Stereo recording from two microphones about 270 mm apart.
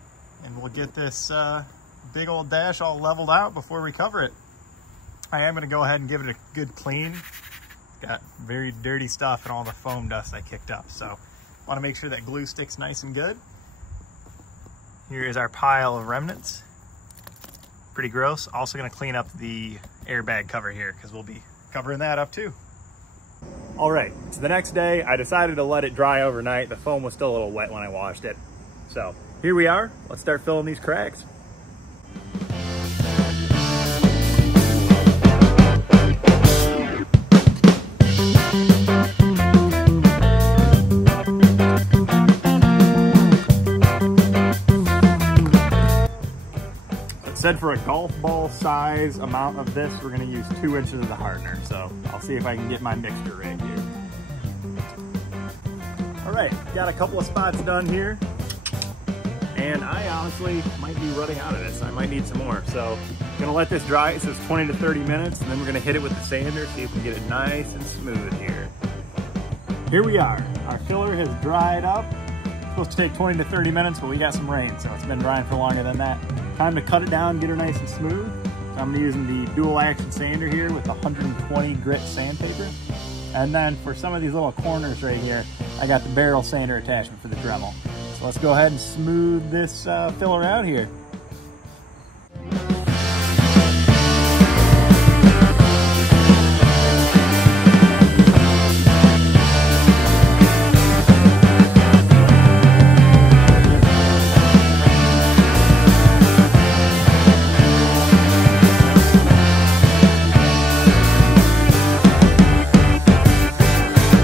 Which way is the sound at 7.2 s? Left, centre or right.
Centre.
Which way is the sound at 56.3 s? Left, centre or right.
Centre.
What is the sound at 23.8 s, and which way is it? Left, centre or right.
Speech, centre.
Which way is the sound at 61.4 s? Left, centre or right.
Centre.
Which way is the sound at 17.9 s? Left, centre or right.
Centre.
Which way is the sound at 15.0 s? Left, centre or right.
Centre.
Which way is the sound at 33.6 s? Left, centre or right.
Centre.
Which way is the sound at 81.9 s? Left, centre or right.
Centre.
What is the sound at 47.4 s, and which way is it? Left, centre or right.
Speech, centre.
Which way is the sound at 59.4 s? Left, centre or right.
Centre.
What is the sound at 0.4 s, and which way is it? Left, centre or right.
Speech, centre.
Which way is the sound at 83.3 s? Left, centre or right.
Centre.